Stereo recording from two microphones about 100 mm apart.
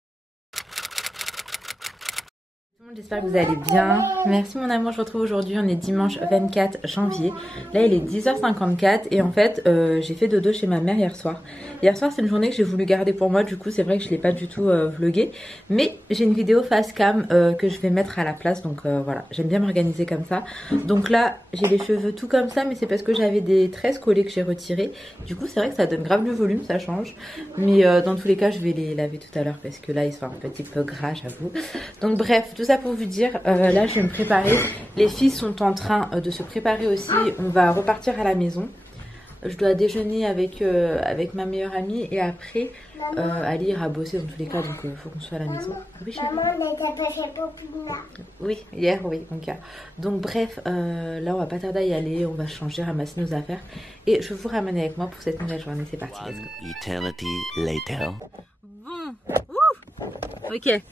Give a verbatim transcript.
J'espère que vous allez bien. Merci mon amour, je vous retrouve aujourd'hui, on est dimanche vingt-quatre janvier. Là il est dix heures cinquante-quatre et en fait euh, j'ai fait dodo chez ma mère hier soir. Hier soir c'est une journée que j'ai voulu garder pour moi, du coup c'est vrai que je ne l'ai pas du tout euh, vlogué. Mais j'ai une vidéo face cam euh, que je vais mettre à la place, donc euh, voilà, j'aime bien m'organiser comme ça. Donc là j'ai les cheveux tout comme ça, mais c'est parce que j'avais des tresses collées que j'ai retirées. Du coup c'est vrai que ça donne grave le volume, ça change. Mais euh, dans tous les cas je vais les laver tout à l'heure parce que là ils sont un petit peu gras j'avoue. Donc bref, tout ça pour vous dire, euh, là je vais me préparer, les filles sont en train euh, de se préparer aussi, on va repartir à la maison, je dois déjeuner avec, euh, avec ma meilleure amie et après euh, Ali ira bosser dans tous les cas, donc il euh, faut qu'on soit à la maison. Oui, maman, on était pas chez Popina. Oui, hier, oui, donc, donc bref, euh, là on va pas tarder à y aller, on va changer, ramasser nos affaires et je vous ramène avec moi pour cette nouvelle journée, c'est parti, let's go. Eternity later. Bon, ouh, ok.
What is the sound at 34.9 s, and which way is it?
Speech, centre (ahead or behind).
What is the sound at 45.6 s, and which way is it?
A woman's voice, 55° left (ahead or behind).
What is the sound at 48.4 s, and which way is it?
Speech, 5° left (ahead or behind).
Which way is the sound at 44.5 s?
25° left (ahead or behind).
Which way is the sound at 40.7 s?
Centre (ahead or behind).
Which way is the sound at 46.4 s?
30° left (ahead or behind).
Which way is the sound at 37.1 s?
20° left (ahead or behind).